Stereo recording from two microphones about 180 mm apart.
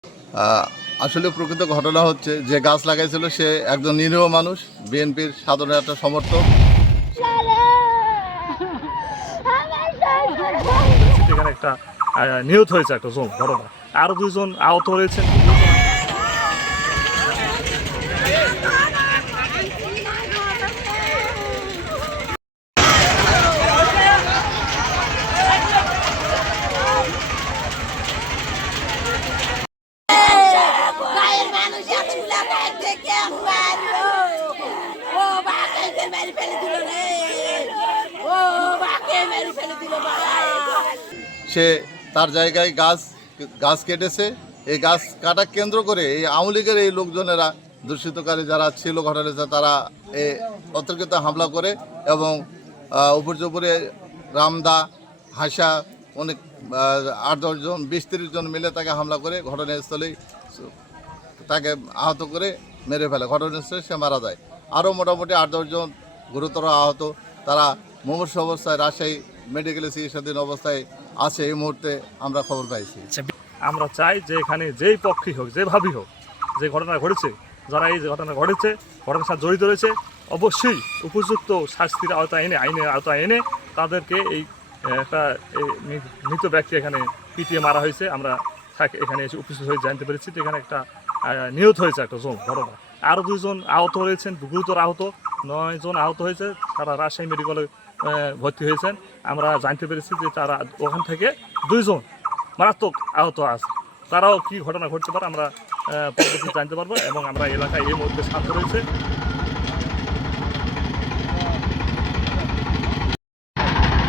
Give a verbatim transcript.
আসলে প্রকৃত ঘটনা হচ্ছে যে গাছ লাগাইছিল সে একজন নিরীহ মানুষ, বিএনপির সাধারণ একটা সমর্থক। সেখানে একটা নিহত হয়েছে একটা জন ঘটনা, আরো দুইজন আহত হয়েছেন। সে তার জায়গায় গাছ গাছ কেটেছে। এই গাছ কাটা কেন্দ্র করে এই আওয়ামী লীগের এই লোকজনেরা, দূষিতকারী যারা ছিল ঘটনাটা, তারা এই অতর্কিত হামলা করে এবং উপর্যুপরে রামদা, হাসা, অনেক আট দশজন বিশ তিরিশ জন মিলে তাকে হামলা করে ঘটনাস্থলেই তাকে আহত করে মেরে ফেলে। ঘটনাস্থলে সে মারা যায়। আরও মোটামুটি আট দশজন গুরুতর আহত, তারা মুমূর্ষু অবস্থায় রাজশাহী মেডিকেলে চিকিৎসাধীন অবস্থায় আছে এই মুহূর্তে আমরা খবর পাইছি। আমরা চাই যে এখানে যেই পক্ষই হোক, যেভাবেই হোক, যে ঘটনা ঘটেছে, যারা এই ঘটনা ঘটেছে ঘটনার সাথে জড়িত রয়েছে, অবশ্যই উপযুক্ত শাস্তির আওতায় এনে আইনের আওতায় এনে তাদেরকে এই একটা মৃত ব্যক্তি এখানে পিটিয়ে মারা হয়েছে। আমরা এখানে এসে উপস্থিত হয়ে জানতে পেরেছি যে এখানে একটা নিহত হয়েছে একটা জন ঘটনা, আরও দুইজন আহত হয়েছেন, গুরুতর আহত, নয় জন আহত হয়েছে, তারা রাজশাহী মেডিকেলে ভর্তি হয়েছেন। আমরা জানতে পেরেছি যে তারা ওখান থেকে দুইজন মারাত্মক আহত আছে। তারাও কি ঘটনা ঘটতে পারে আমরা পরবর্তী জানতে পারবো এবং আমরা এলাকায় এই মুহূর্তে শান্ত রয়েছে।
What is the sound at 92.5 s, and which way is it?
Speech, 25° left (ahead or behind).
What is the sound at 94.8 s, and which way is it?
A man's voice, 20° left (ahead or behind).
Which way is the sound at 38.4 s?
20° left (ahead or behind).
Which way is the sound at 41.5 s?
30° left (ahead or behind).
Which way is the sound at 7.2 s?
25° left (ahead or behind).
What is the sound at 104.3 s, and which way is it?
A man's voice, 25° left (ahead or behind).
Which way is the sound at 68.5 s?
30° left (ahead or behind).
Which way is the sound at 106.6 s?
20° left (ahead or behind).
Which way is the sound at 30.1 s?
15° left (ahead or behind).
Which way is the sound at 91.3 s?
20° left (ahead or behind).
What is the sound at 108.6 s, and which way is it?
Vehicle, 20° left (ahead or behind).